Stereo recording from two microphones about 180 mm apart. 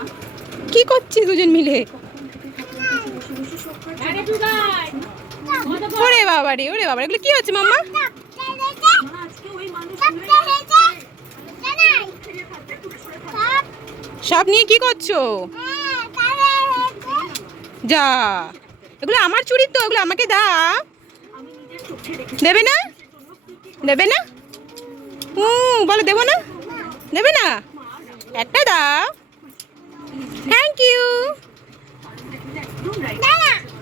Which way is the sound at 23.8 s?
20° left (ahead or behind).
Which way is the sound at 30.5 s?
15° left (ahead or behind).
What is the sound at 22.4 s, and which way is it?
Speech, 10° left (ahead or behind).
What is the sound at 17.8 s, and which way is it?
Speech, 15° left (ahead or behind).